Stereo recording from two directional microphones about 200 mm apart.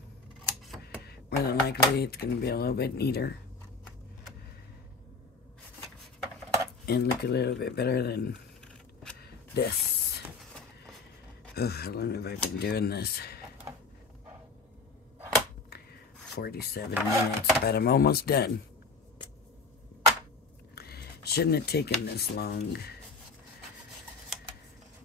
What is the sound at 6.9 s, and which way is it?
Speech, 55° left (ahead or behind).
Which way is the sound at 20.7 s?
50° left (ahead or behind).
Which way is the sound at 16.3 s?
50° left (ahead or behind).